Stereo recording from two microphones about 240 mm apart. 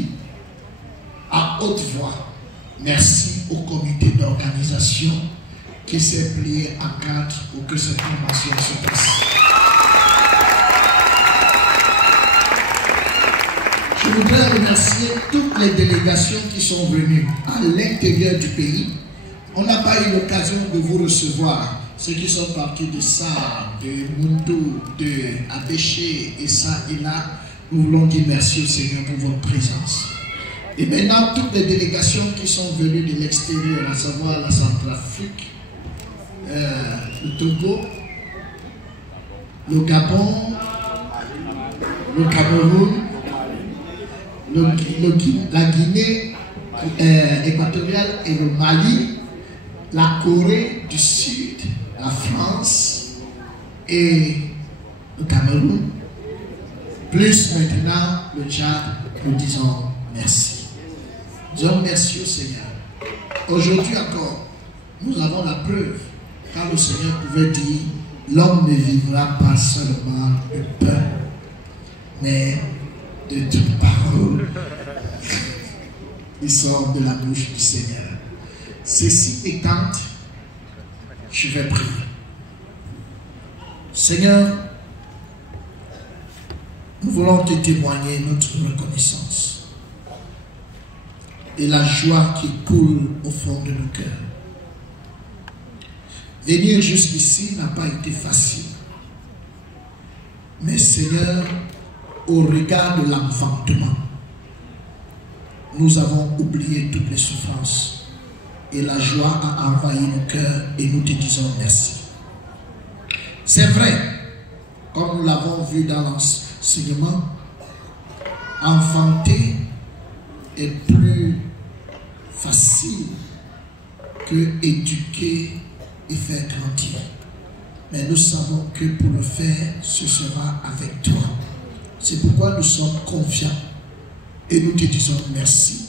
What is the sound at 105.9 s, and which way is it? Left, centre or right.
A man's voice, right.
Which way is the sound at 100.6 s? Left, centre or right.
Right.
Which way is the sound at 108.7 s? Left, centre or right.
Right.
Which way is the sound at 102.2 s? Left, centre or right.
Right.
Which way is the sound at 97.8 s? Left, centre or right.
Right.